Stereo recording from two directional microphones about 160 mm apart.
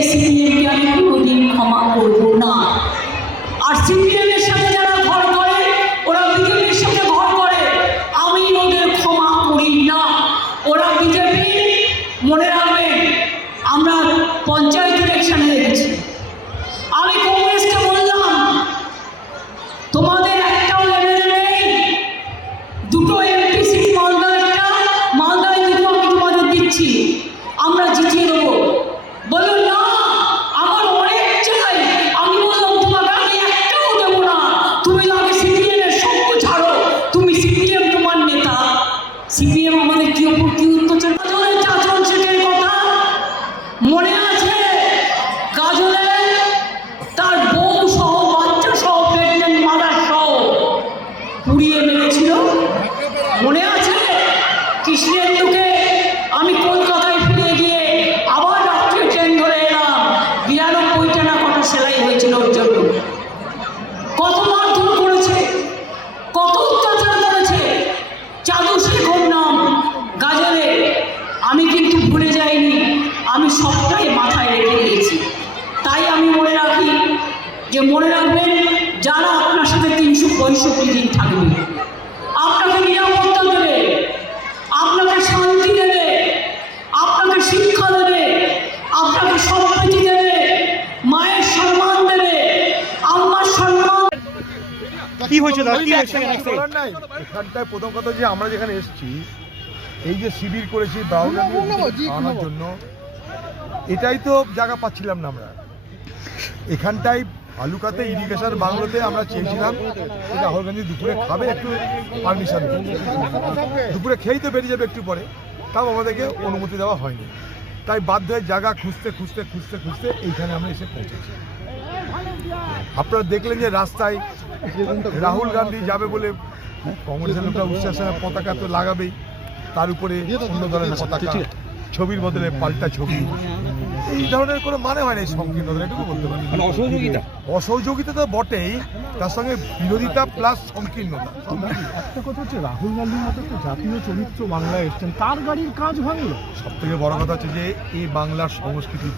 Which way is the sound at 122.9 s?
20° right (ahead or behind).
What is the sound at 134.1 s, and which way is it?
A man's voice, 20° right (ahead or behind).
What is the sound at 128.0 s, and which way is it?
A man's voice, 10° right (ahead or behind).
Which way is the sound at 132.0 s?
10° right (ahead or behind).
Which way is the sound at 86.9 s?
20° right (ahead or behind).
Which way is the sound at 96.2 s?
35° right (ahead or behind).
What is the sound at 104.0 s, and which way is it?
Speech, 20° right (ahead or behind).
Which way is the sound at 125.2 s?
15° right (ahead or behind).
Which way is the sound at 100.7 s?
20° right (ahead or behind).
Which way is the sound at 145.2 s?
15° left (ahead or behind).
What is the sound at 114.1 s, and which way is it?
Speech, 25° right (ahead or behind).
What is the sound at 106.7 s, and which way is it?
Speech, 15° right (ahead or behind).